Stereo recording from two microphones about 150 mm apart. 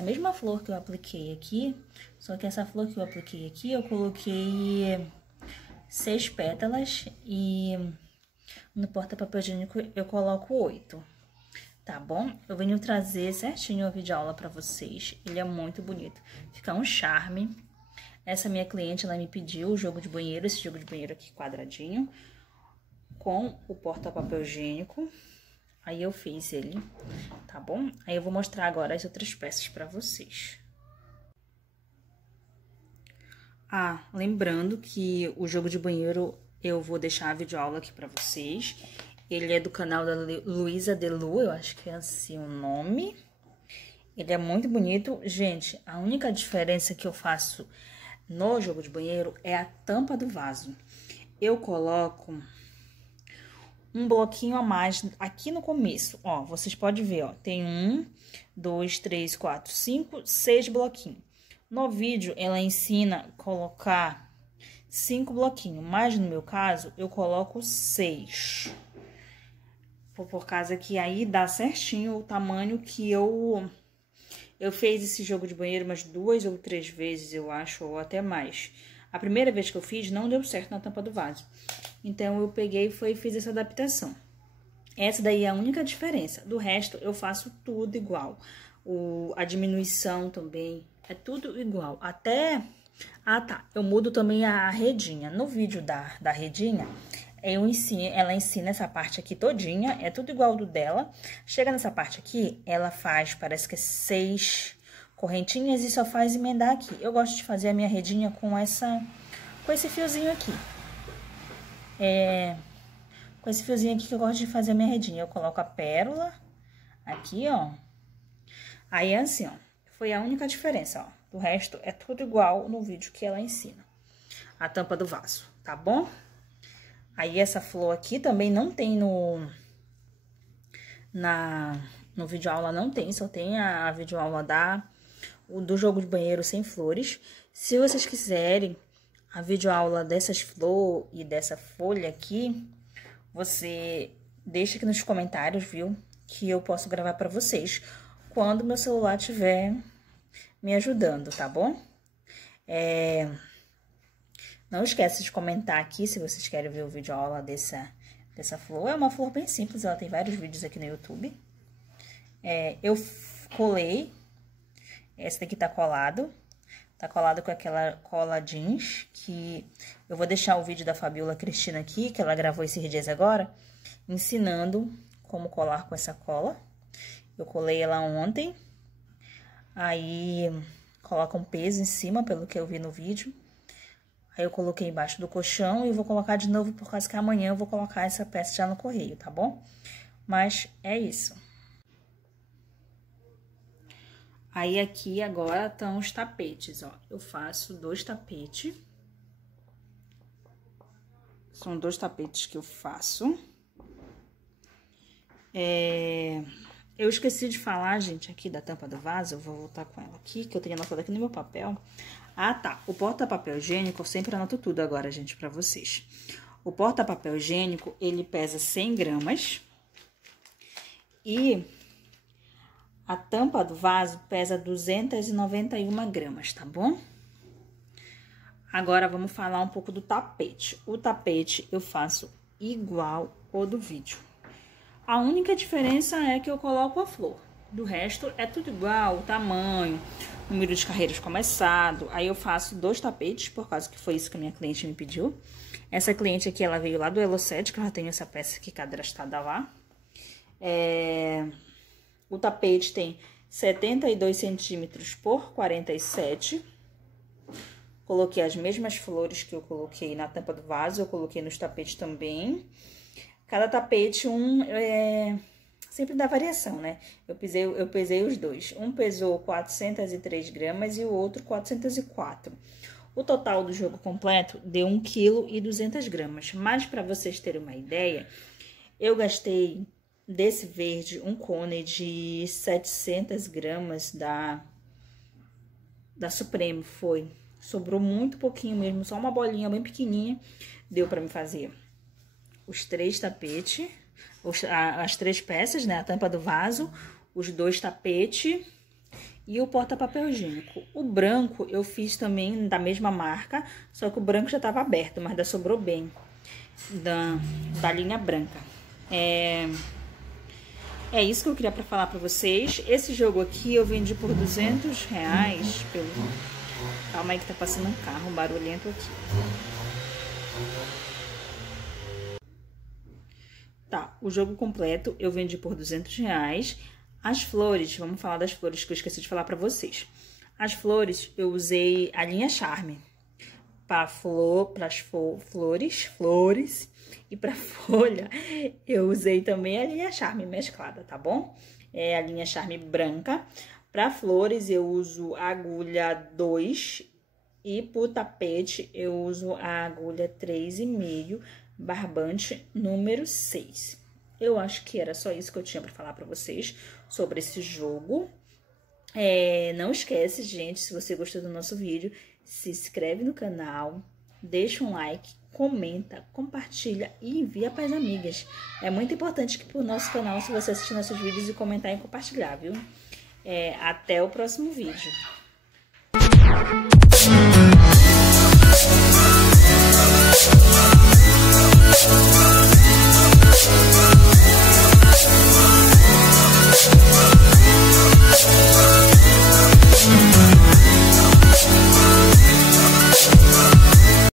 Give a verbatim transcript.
A mesma flor que eu apliquei aqui, só que essa flor que eu apliquei aqui, eu coloquei seis pétalas e no porta-papel higiênico eu coloco oito, tá bom? Eu venho trazer certinho o vídeo aula pra vocês, ele é muito bonito, fica um charme. Essa minha cliente, ela me pediu o jogo de banheiro, esse jogo de banheiro aqui quadradinho, com o porta-papel higiênico. Aí eu fiz ele, tá bom? Aí eu vou mostrar agora as outras peças pra vocês. Ah, lembrando que o jogo de banheiro eu vou deixar a videoaula aqui pra vocês. Ele é do canal da Luísa Delu, eu acho que é assim o nome. Ele é muito bonito. Gente, a única diferença que eu faço no jogo de banheiro é a tampa do vaso. Eu coloco um bloquinho a mais aqui no começo, ó, vocês podem ver, ó, tem um, dois, três, quatro, cinco, seis bloquinhos. No vídeo, ela ensina a colocar cinco bloquinhos, mas no meu caso, eu coloco seis. Por, por causa que aí dá certinho o tamanho que eu... Eu fiz esse jogo de banheiro umas duas ou três vezes, eu acho, ou até mais. A primeira vez que eu fiz, não deu certo na tampa do vaso. Então, eu peguei e foi, fiz essa adaptação. Essa daí é a única diferença. Do resto, eu faço tudo igual. O, a diminuição também, é tudo igual. Até... Ah, tá. Eu mudo também a redinha. No vídeo da, da redinha, eu ensino, ela ensina essa parte aqui todinha. É tudo igual do dela. Chega nessa parte aqui, ela faz, parece que é seis correntinhas e só faz emendar aqui. Eu gosto de fazer a minha redinha com essa, com esse fiozinho aqui. É, com esse fiozinho aqui que eu gosto de fazer a minha redinha. Eu coloco a pérola aqui, ó. Aí é assim, ó. Foi a única diferença, ó. O resto é tudo igual no vídeo que ela ensina. A tampa do vaso, tá bom? Aí essa flor aqui também não tem no... Na... No vídeo aula não tem, só tem a, a vídeo aula da... do jogo de banheiro sem flores. Se vocês quiserem a videoaula dessas flores e dessa folha aqui, você deixa aqui nos comentários, viu? Que eu posso gravar pra vocês quando meu celular estiver me ajudando, tá bom? É... Não esquece de comentar aqui se vocês querem ver o videoaula dessa, dessa flor. É uma flor bem simples, ela tem vários vídeos aqui no YouTube. É, eu colei... Esse daqui tá colado, tá colado com aquela cola jeans, que eu vou deixar o vídeo da Fabiola Cristina aqui, que ela gravou esses dias agora, ensinando como colar com essa cola. Eu colei ela ontem, aí coloca um peso em cima, pelo que eu vi no vídeo. Aí eu coloquei embaixo do colchão e vou colocar de novo, por causa que amanhã eu vou colocar essa peça já no correio, tá bom? Mas é isso. Aí, aqui, agora, estão os tapetes, ó. Eu faço dois tapetes. São dois tapetes que eu faço. É... Eu esqueci de falar, gente, aqui da tampa do vaso. Eu vou voltar com ela aqui, que eu tenho anotado aqui no meu papel. Ah, tá. O porta-papel higiênico, eu sempre anoto tudo agora, gente, pra vocês. O porta-papel higiênico, ele pesa cem gramas. E a tampa do vaso pesa duzentas e noventa e uma gramas, tá bom? Agora, vamos falar um pouco do tapete. O tapete eu faço igual ao do vídeo. A única diferença é que eu coloco a flor. Do resto, é tudo igual, o tamanho, número de carreiras começado. Aí eu faço dois tapetes, por causa que foi isso que a minha cliente me pediu. Essa cliente aqui, ela veio lá do Elo-Set, que eu já tenho essa peça aqui cadastrada lá. É... O tapete tem setenta e dois centímetros por quarenta e sete. Coloquei as mesmas flores que eu coloquei na tampa do vaso, eu coloquei nos tapetes também. Cada tapete, um, é... sempre dá variação, né? Eu pesei, eu pesei os dois. Um pesou quatrocentas e três gramas e o outro quatrocentos e quatro. O total do jogo completo deu um quilo e duzentas gramas. Mas, para vocês terem uma ideia, eu gastei desse verde um cone de setecentas gramas da, da Supremo. Foi. Sobrou muito pouquinho mesmo, só uma bolinha bem pequenininha. Deu para me fazer os três tapetes, os, a, as três peças, né? A tampa do vaso, os dois tapetes e o porta-papel higiênico. O branco eu fiz também da mesma marca, só que o branco já estava aberto, mas ainda sobrou bem da, da linha branca. É, é isso que eu queria para falar para vocês. Esse jogo aqui eu vendi por duzentos reais. Pelo... Calma aí que tá passando um carro, um barulhento aqui. Tá, o jogo completo eu vendi por duzentos reais. As flores, vamos falar das flores que eu esqueci de falar pra vocês. As flores, eu usei a linha Charme. Para flor, pras flores, flores e pra folha, eu usei também a linha Charme mesclada, tá bom? É a linha Charme branca. Para flores, eu uso a agulha dois e pro tapete, eu uso a agulha três e meio. Barbante número seis. Eu acho que era só isso que eu tinha para falar para vocês sobre esse jogo. É, não esquece, gente, se você gostou do nosso vídeo, se inscreve no canal, deixa um like, comenta, compartilha e envia para as amigas. É muito importante que pro nosso canal, se você assistir nossos vídeos e comentar e compartilhar, viu? É, até o próximo vídeo.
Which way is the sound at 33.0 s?
5° left (ahead or behind).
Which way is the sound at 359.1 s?
5° left (ahead or behind).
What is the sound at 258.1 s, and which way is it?
A woman's voice, 15° left (ahead or behind).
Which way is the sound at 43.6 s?
10° left (ahead or behind).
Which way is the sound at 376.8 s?
Centre (ahead or behind).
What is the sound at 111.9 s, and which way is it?
Speech, 10° left (ahead or behind).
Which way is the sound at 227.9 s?
15° left (ahead or behind).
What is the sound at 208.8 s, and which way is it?
Speech, 20° left (ahead or behind).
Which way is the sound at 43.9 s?
25° right (ahead or behind).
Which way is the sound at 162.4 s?
15° left (ahead or behind).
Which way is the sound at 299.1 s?
20° left (ahead or behind).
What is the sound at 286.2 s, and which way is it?
Speech, 10° left (ahead or behind).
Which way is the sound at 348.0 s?
5° left (ahead or behind).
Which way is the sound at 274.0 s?
40° left (ahead or behind).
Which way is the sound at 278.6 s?
15° left (ahead or behind).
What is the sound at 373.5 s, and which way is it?
Speech, 5° left (ahead or behind).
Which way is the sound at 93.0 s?
15° left (ahead or behind).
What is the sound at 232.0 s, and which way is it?
Speech, 30° left (ahead or behind).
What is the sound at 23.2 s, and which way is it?
Speech, 5° left (ahead or behind).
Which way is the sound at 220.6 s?
15° left (ahead or behind).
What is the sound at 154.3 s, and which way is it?
Speech, 20° left (ahead or behind).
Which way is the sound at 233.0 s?
10° left (ahead or behind).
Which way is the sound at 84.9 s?
10° left (ahead or behind).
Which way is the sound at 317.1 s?
5° left (ahead or behind).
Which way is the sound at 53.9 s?
10° left (ahead or behind).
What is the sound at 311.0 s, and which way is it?
Speech, 10° left (ahead or behind).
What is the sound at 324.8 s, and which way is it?
Speech, 5° left (ahead or behind).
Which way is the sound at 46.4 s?
15° left (ahead or behind).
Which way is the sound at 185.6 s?
10° left (ahead or behind).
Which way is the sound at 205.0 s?
10° left (ahead or behind).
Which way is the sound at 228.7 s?
5° left (ahead or behind).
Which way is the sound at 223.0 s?
15° left (ahead or behind).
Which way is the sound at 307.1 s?
5° left (ahead or behind).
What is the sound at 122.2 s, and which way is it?
Speech, 15° left (ahead or behind).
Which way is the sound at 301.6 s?
10° left (ahead or behind).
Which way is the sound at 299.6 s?
35° left (ahead or behind).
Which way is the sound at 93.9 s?
25° left (ahead or behind).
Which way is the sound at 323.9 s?
5° left (ahead or behind).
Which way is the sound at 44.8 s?
15° left (ahead or behind).